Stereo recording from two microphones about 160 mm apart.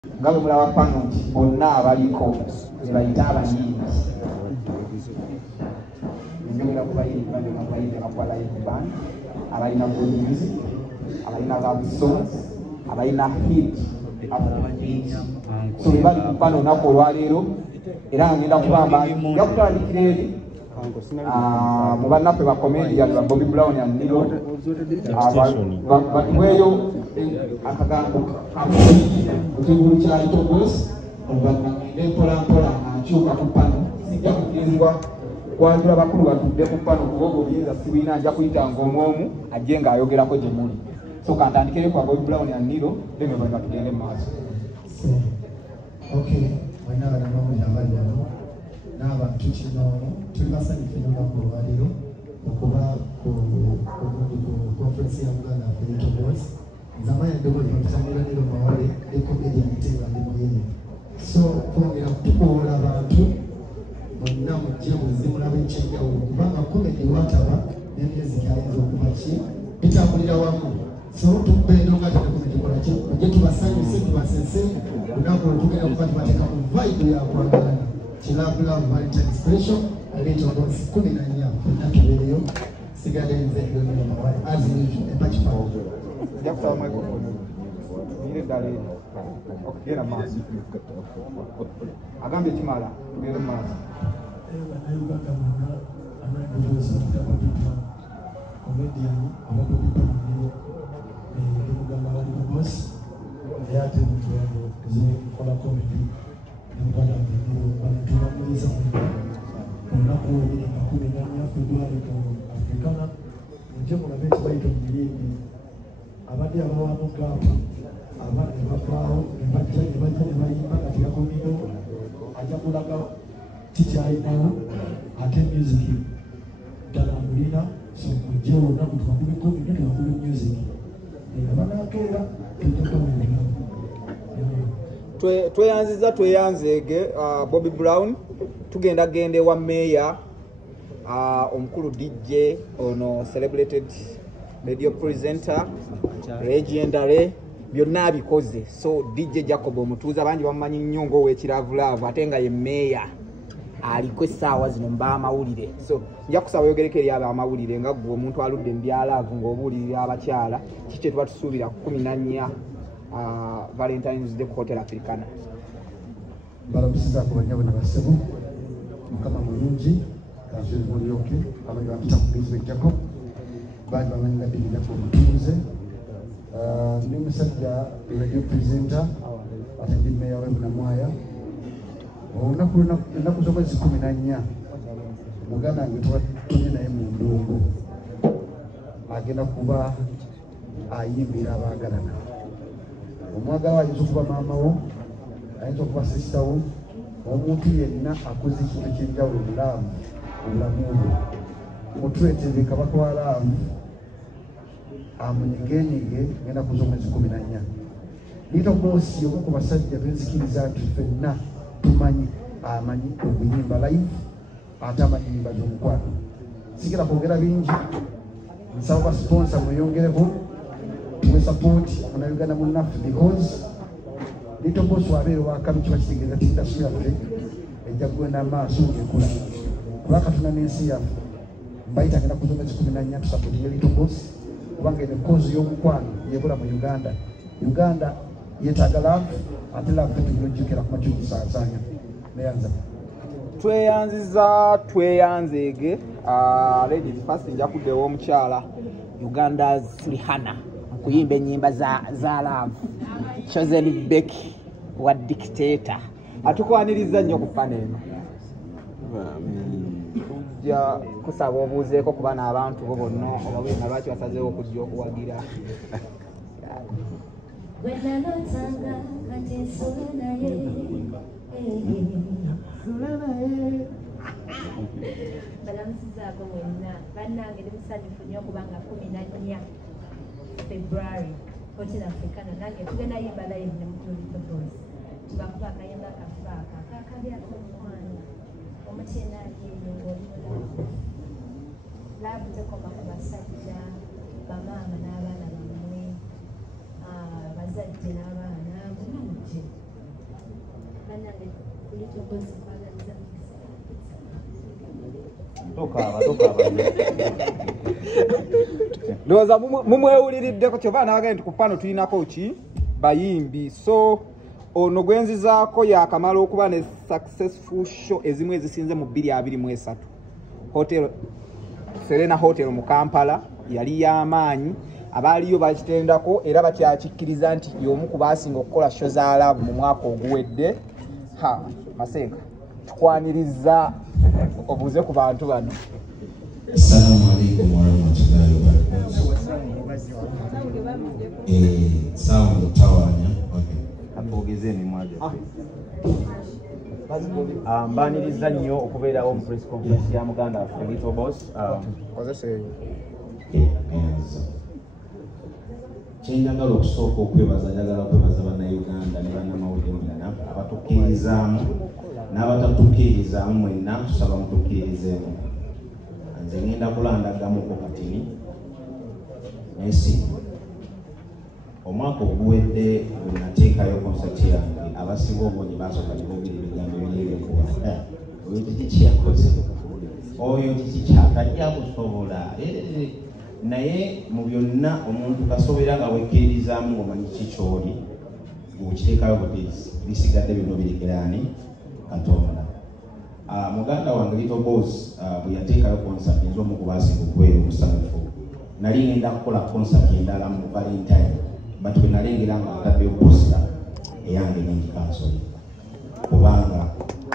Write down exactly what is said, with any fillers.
Ngabe mulaba pano nti bonna abaliko zebayita abanyingi njogera ku bayimbi bano abayimbi abakwala yibban abalina good music abalina love songs abalina hit abalina so bali pano nako olwaleero era ngenda kubamba yakutandikira eri ah mubanafe ba comedian ba Bobby Brown ya Nilo batweyo akagambo kutibulu kya Tobos obagende pola pola achuka kupano sijja kukirizwa kwandura bakulu batudde kupano kubogo byeza siwina ajja kuyita ngomwomu ajenga ayogerako gye muli so kantandikire kwa Bobby Brown ya Nilo deme bali batugende maaso. Okay, wena bana mama yabali yabo naba tukino tulibasani kino kwa lero okuba ku conference ya Uganda for Tobos zamani ndio tunatangana lero mawale eko media mtego ndimo yenu so kuongera kutukola abantu bonna mu jemu zimula b'ekyenge kubanga comedy wataba n'emyezi kyayizo okubachi bitambulira wamu so tubendo ngata comedy kola kyo je tubasanyu se tubasense unako tugenda kupata mateka mu vibe ya kuangalia chilabu la Valentine special alito ndo kumi na nne natubereyo sigade nze ndio mawale azini epachi pawo ya kwa microphone nire dale okay na mas agambe chimala tugere mas ewa nayuka kama na ananduzo kwa bipa comedian abapo bipa ndio eh mugamba wali boss yate mtu wangu ze kola comedy nipata ndio banatuma mwiza unapo ni makumi na nne februari kwa Africana njemo na beti baito mbilini abadi abawamu kapa abadi bapao nebajja nebajja nebayimba kati yakomino ajja kulaga ticha ayinawo ate music ddala mulina so kujjewo naku twakube komino nebakube music abanakeera tetukamulina tweyanziza tweyanzeege Bobby Brown tugenda gende wa meya omukulu D J ono celebrated radio presenter legendary byonna abikoze so D J Jacob omutuuza bangi bamanyi nnyo ng'owekiraavulaavu ate nga ye meya aliko essaawa zino mba amawulire so nja kusaba yogereko eri abo amawulire nga gwe omuntu aludde mbyalaavu ng'obuulirira abakyala kiki tuba tusuubira kumi na nnya Valentine's Day Hotel Africana baramusiza ku banyabo ne basebo mukama mulungi kaje mulyoke abantu batakubize Jacob bali bamanyi nabirira ku mutuuze ni musajja radio presenter atandi meya we na mwaya onakuna nakuzoba kumi na nnya mugana ngitwa tunye naye mu ndongo agenda kuba ayimbira abagalana omwagala ayinza okuba maama wo ayinza okuba sisita wo omuntu yenna akoze ekintu ky'enjawulo obulamu obulamu bwe mutuleetere kabaka wa laamu amunyigenige ngenda kuzomwezi kumi na nnya nito bosi yokuko basajja benzikiriza ati ffenna tumanyi amanyi okuyimba live ate amanyi nyimba z'omukwano sigera kwogera bingi nsaba basponsa mweyongereko we support muna Uganda munnaffe because nito bosi wabeera wakabi kiba kitegeeza ti industry yaffe ejja kugenda maaso ng'ekula kuba katuna n'ensi yaffe mbayita ngenda kuzomwezi kumi na nnya tusapotinge lito bosi kubanga eno kozi y'omukwano yebula mu Uganda Uganda yetaaga love ate love tuyonjekera ku makyo gisaasaanya neyanza tweyanziza tweyanzeege uh, ladies first nja kuddewo omukyala Uganda's Rihanna kuyimba ennyimba za, za love Chosen Becky wa dictator atukwaniriza nnyo ku fana eno tujja kusaba obuuzeeko kuba n'abantu bo bonna obabwena lwaki basazeewo okujja okuwagira balamusizaako mwenna bannange ndi musanyufu nnyo kubanga kumi na nnya February fourteen Africana nange tugenda yimba live ne mutulito boys tubakuba akayimba akafaaka akakabyako omwana omutyena aliyeyo ng'olimo laabu tekoma ku basajja bamaama n'abaana bammwe bazadde n'abaana munamuje bannange tulito boys kwagaliza Tokaba, tokaba. Ndoza mumwewuliridde kyo bana bagenda tukupano tulinako ki bayimbi so ono gwenzizaako yakamala okuba ne successful show ezimu ezisinze mu bbiri abiri mu esatu hotel Serena Hotel mu Kampala yali y'amaanyi abaaliyo bakitendako era bakyakikkiriza nti y'omu ku baasinga okukola show za love mu mwaka oguwedde ha Masenga tukwaniriza obuze ku bantu bano. Assalamu alaikum warahmatullahi wabarakatuh. Eh, sawa mtawanya. Okay. Ambogezeni mwaje. Ah. Mbaniriza nnyo okubeera on press conference ya Muganda Little Boss. Ah, kozese. Chinagala okusooka okwebaza njagala kwebaza bana Uganda ne bana mawulire mwenna abatukkiriza n'abatatukiriza mwenna tusaba mutukkirizeemu nze ngenda kulandagamuko kati nesi omwaka oguwedde bwe nateekayo konsati yange abasiba obungi basooka ne bobiri ebigambo ebinyerenkuba oyo kiki kyakoze oyo kiki kyakajja kusobola naye mu byonna omuntu kasobera nga wekkiririzaamu ng'omanyi kikyoli ng'okiteekayo buteesi bisigadde bino birikiraani Katonda. Uh, Muganda wange Little Boss uh, bwe yateekayo concert ez'omu ku baasinga okubeera omusanvu nali ngenda kukola concert endala mu Valentine but bwe nalengera nga ataddeyo posta eyange n'engikansoli kubanga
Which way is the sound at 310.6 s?
55° right (ahead or behind).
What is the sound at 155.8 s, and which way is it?
A man's voice, 55° right (ahead or behind).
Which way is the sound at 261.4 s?
5° right (ahead or behind).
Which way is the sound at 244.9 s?
15° right (ahead or behind).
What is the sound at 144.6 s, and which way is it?
A man's voice, 55° right (ahead or behind).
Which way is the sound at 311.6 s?
55° right (ahead or behind).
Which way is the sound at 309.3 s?
40° right (ahead or behind).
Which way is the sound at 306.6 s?
30° right (ahead or behind).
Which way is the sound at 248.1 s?
50° right (ahead or behind).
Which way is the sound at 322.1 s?
60° right (ahead or behind).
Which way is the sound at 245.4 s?
5° left (ahead or behind).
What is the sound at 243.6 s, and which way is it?
A man's voice, 45° right (ahead or behind).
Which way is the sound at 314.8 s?
40° right (ahead or behind).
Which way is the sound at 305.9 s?
35° right (ahead or behind).